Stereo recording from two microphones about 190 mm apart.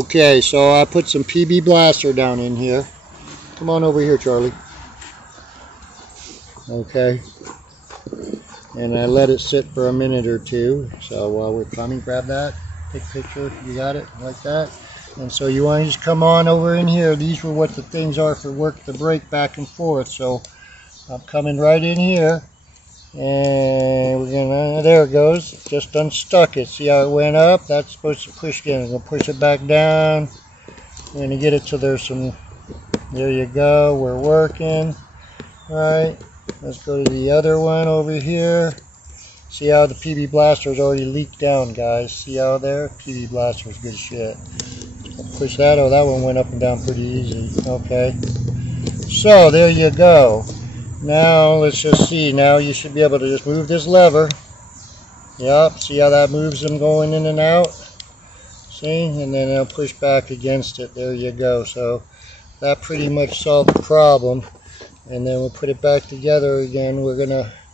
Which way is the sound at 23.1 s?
20° left (ahead or behind).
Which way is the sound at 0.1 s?
5° right (ahead or behind).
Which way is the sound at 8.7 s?
20° left (ahead or behind).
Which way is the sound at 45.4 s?
25° left (ahead or behind).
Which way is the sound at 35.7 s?
20° left (ahead or behind).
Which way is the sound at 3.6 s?
Centre (ahead or behind).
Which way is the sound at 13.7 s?
Centre (ahead or behind).